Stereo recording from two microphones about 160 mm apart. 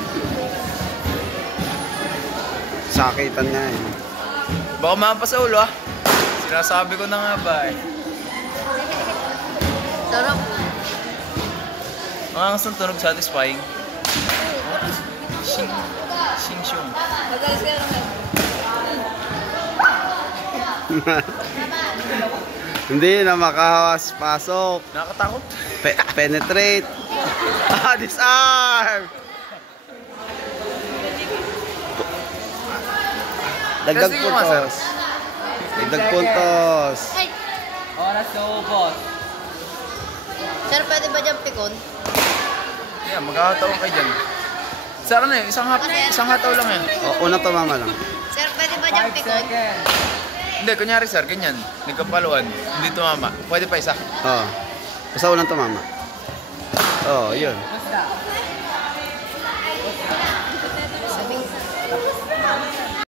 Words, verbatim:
Sakitan nga eh. Baka mampa sa ulo ah. Sinasabi ko na nga ba eh. Sarap. Ang angas ng tunog, satisfying. Shing. Shing shung. Magalis ka naman. Hindi na makahawas. Pasok. Nakatakot. Pe penetrate. Ah, disarm. Dagdag puntos. Dagdag puntos. Oras na ubos. Sir, pwede ba dyan pikon? Yeah, magkakataon kayo dyan. Sir, ano yun? Isang, hap isang hataw lang yan. O, unang tumama lang. Sir, pwede ba dyan pikon? Hindi, kunyari sir, ganyan. Nagkapaluan. Hindi tumama. Pwede pa isa? Oo. Basta unang tumama. Oo, yun.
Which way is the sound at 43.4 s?
20° left (ahead or behind).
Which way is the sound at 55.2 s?
10° left (ahead or behind).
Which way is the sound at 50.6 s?
25° left (ahead or behind).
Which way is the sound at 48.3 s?
50° left (ahead or behind).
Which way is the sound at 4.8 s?
30° left (ahead or behind).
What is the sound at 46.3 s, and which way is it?
A man's voice, 40° left (ahead or behind).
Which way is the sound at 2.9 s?
10° left (ahead or behind).